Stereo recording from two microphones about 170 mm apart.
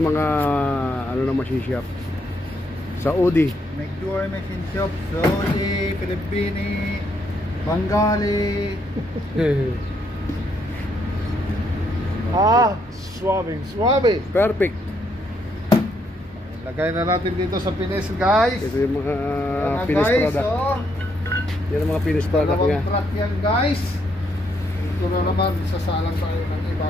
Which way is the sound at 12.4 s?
20° right (ahead or behind).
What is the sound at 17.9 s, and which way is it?
Speech, 5° right (ahead or behind).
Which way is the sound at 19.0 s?
10° left (ahead or behind).